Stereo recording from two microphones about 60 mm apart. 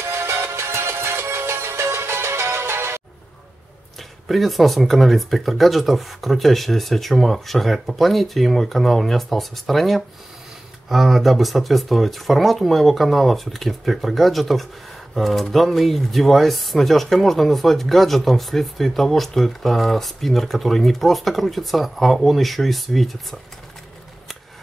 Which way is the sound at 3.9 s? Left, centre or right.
Centre.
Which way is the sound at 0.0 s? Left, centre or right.
Right.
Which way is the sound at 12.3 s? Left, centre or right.
Centre.